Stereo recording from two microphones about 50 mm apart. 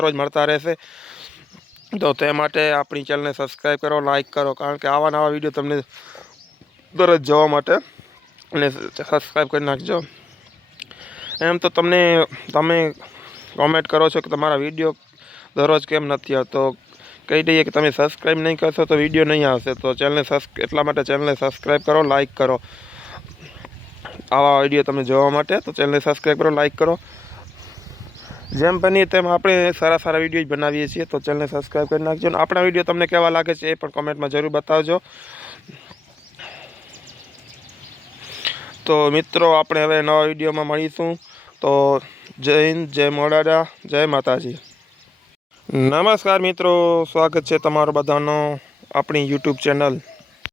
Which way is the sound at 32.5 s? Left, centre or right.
Right.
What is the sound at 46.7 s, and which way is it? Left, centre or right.
Speech, right.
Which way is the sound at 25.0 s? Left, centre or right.
Right.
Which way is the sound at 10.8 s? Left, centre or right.
Right.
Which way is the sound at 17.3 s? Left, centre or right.
Right.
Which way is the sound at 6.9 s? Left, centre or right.
Right.